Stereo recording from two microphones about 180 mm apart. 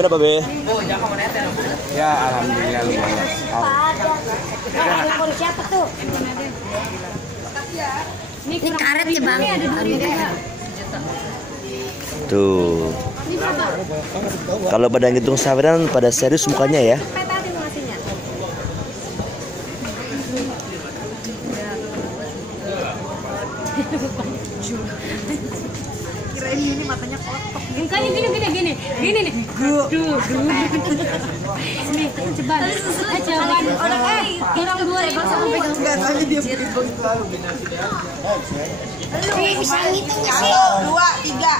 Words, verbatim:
Apa be? Ya alhamdulillah lumayan. Oh. Ada yang siapa tuh? Ini karet ya bang. Tuh. Kalau pada ngitung saweran pada serius mukanya ya. Kirain ini matanya kotok. Mukanya gini gini gini gini nih. Duh, duh. Nih, coba. Eh, coba. Orang eh, orang dua ribu sampai enggak tadi dia begitu lalu. Bisa ngitung sih. Dua, tiga.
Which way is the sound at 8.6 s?
65° left (ahead or behind).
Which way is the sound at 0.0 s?
25° right (ahead or behind).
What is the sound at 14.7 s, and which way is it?
Speech, 5° right (ahead or behind).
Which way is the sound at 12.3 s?
10° right (ahead or behind).